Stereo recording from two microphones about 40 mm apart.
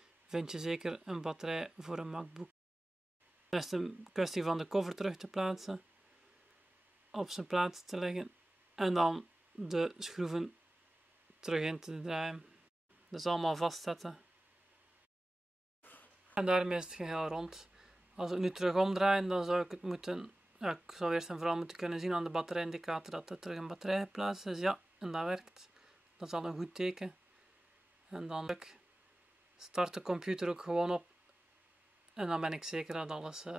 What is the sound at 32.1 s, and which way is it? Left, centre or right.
Speech, centre.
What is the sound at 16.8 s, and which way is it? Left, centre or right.
Speech, centre.